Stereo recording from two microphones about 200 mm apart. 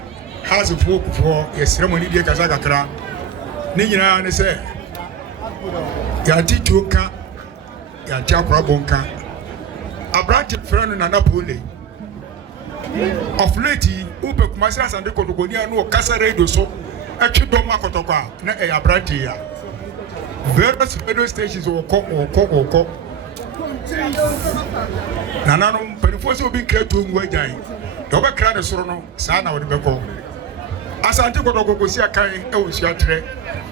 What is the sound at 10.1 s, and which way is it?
Speech, 55° right (ahead or behind).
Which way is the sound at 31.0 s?
55° right (ahead or behind).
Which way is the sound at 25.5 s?
55° right (ahead or behind).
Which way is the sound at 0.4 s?
50° right (ahead or behind).